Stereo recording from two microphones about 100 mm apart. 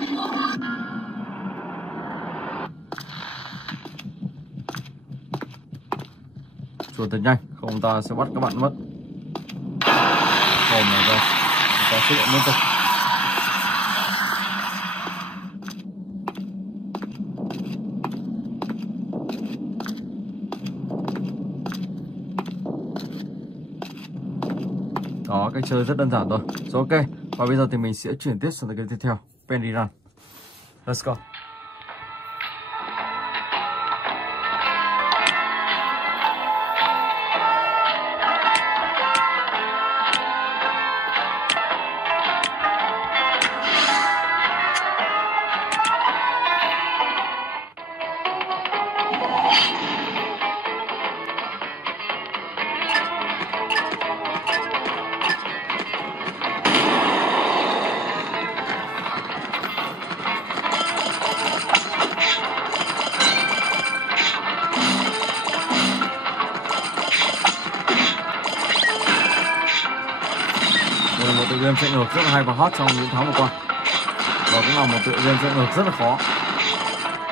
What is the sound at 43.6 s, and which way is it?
Music, 35° right (ahead or behind).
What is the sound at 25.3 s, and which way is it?
Speech, 25° right (ahead or behind).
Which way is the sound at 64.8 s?
5° right (ahead or behind).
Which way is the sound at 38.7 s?
25° right (ahead or behind).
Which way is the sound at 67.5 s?
10° right (ahead or behind).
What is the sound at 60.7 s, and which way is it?
Music, 5° right (ahead or behind).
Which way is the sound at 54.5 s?
10° right (ahead or behind).